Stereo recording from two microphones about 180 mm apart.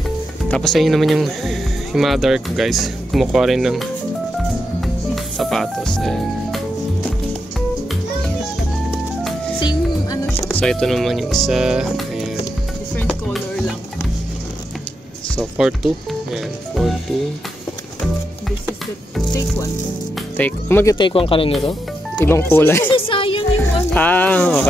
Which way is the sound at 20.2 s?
10° left (ahead or behind).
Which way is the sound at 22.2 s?
15° left (ahead or behind).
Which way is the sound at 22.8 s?
30° left (ahead or behind).